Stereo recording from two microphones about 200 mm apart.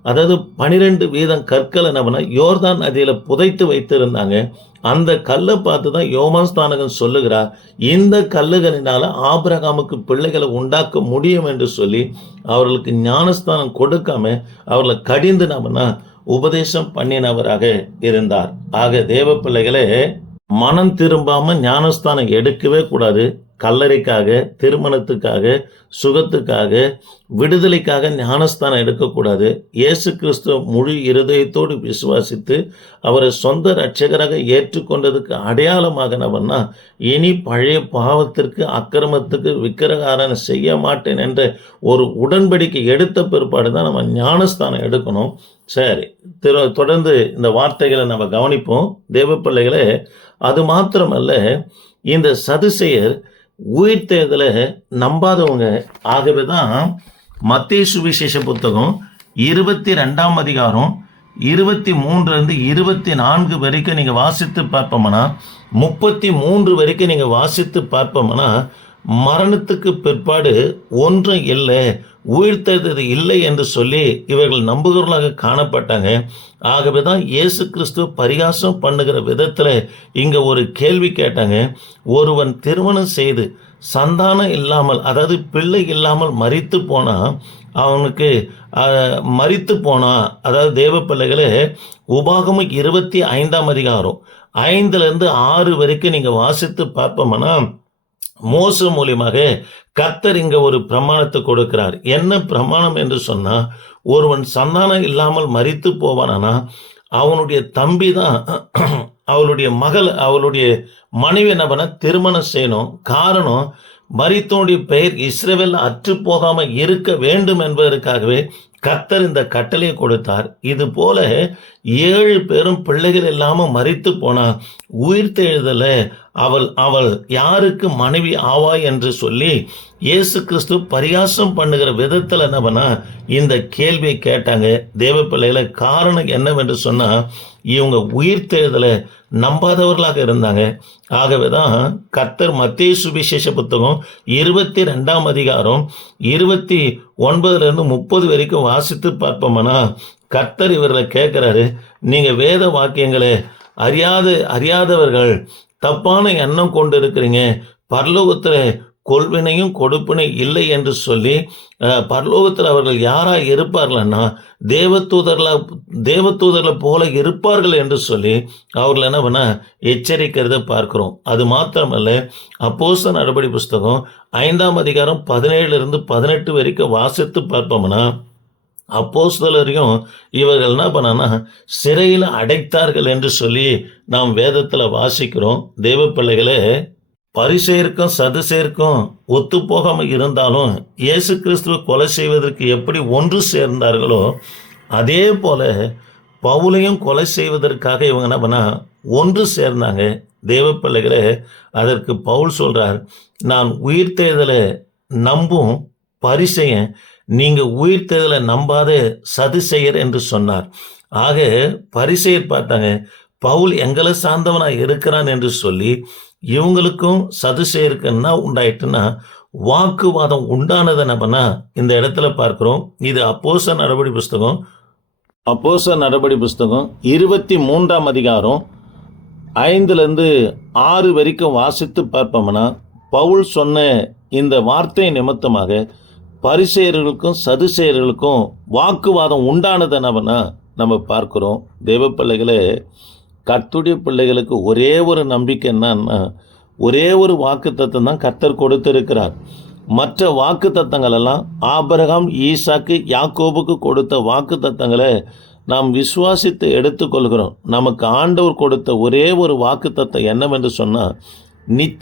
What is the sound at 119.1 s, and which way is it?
Speech, 35° left (ahead or behind).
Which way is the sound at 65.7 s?
30° left (ahead or behind).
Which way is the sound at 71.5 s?
35° left (ahead or behind).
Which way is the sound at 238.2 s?
30° left (ahead or behind).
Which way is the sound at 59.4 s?
15° left (ahead or behind).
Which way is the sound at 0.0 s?
30° left (ahead or behind).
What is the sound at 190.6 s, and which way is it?
Speech, 35° left (ahead or behind).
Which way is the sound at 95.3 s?
35° left (ahead or behind).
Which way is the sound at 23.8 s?
25° left (ahead or behind).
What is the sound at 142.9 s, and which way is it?
Speech, 35° left (ahead or behind).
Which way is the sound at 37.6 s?
25° left (ahead or behind).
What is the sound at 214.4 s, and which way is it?
A man's voice, 30° left (ahead or behind).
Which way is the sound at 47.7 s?
30° left (ahead or behind).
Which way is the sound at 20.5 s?
25° left (ahead or behind).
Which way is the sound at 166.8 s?
35° left (ahead or behind).